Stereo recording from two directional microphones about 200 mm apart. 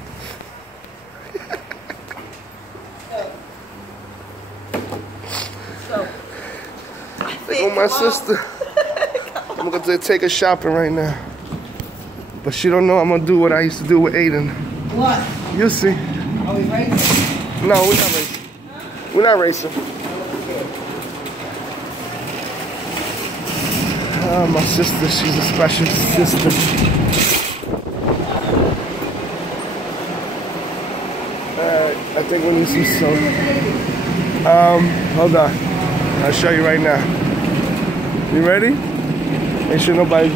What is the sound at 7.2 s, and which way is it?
Chuckle, 5° left (ahead or behind).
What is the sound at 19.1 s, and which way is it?
Speech, 20° left (ahead or behind).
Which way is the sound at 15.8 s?
10° left (ahead or behind).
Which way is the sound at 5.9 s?
10° left (ahead or behind).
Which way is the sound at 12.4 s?
Centre (ahead or behind).